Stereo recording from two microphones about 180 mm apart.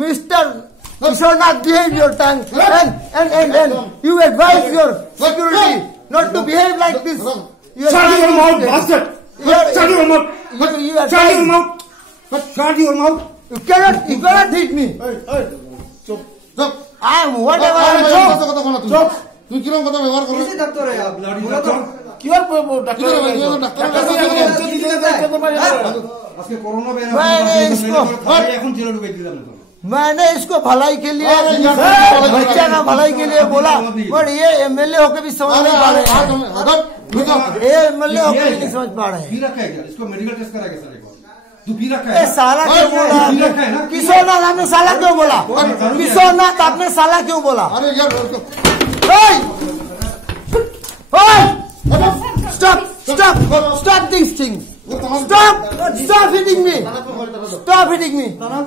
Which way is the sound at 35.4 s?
25° left (ahead or behind).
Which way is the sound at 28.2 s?
40° left (ahead or behind).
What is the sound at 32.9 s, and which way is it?
A man's voice, 5° right (ahead or behind).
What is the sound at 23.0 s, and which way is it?
A man's voice, 30° left (ahead or behind).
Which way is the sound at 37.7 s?
Centre (ahead or behind).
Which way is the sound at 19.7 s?
30° left (ahead or behind).